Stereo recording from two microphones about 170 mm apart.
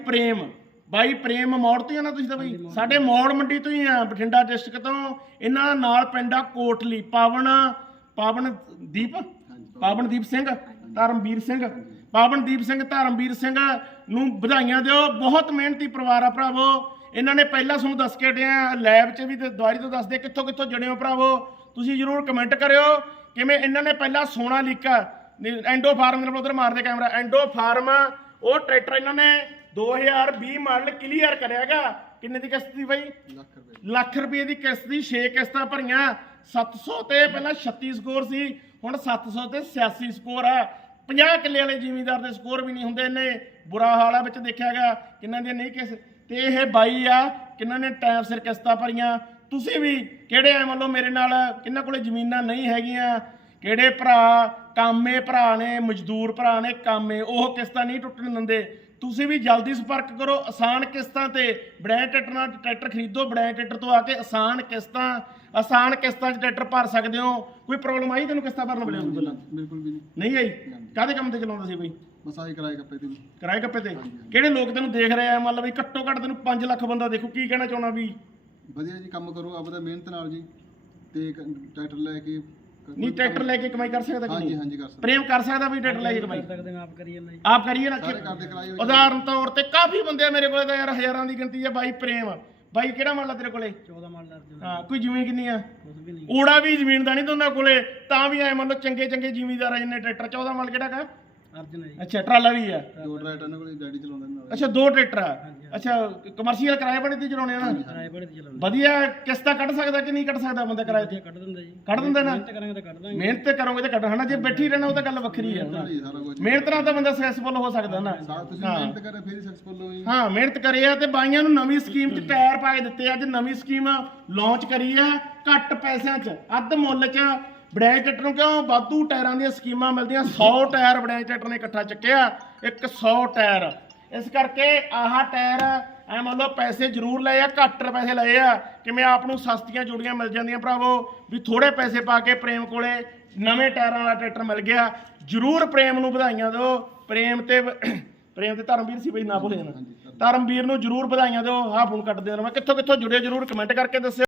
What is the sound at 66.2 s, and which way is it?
A man's voice, centre (ahead or behind).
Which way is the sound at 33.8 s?
5° right (ahead or behind).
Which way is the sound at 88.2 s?
15° right (ahead or behind).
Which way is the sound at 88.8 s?
5° right (ahead or behind).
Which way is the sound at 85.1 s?
Centre (ahead or behind).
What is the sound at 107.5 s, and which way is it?
A man's voice, 20° right (ahead or behind).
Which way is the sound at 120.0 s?
5° right (ahead or behind).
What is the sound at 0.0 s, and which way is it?
A man's voice, 5° right (ahead or behind).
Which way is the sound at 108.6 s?
Centre (ahead or behind).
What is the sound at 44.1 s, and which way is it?
A man's voice, centre (ahead or behind).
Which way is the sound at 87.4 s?
5° left (ahead or behind).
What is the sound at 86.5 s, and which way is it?
A man's voice, 25° left (ahead or behind).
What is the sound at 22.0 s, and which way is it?
A man's voice, 5° right (ahead or behind).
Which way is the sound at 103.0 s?
15° right (ahead or behind).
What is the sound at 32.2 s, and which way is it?
A man's voice, 30° left (ahead or behind).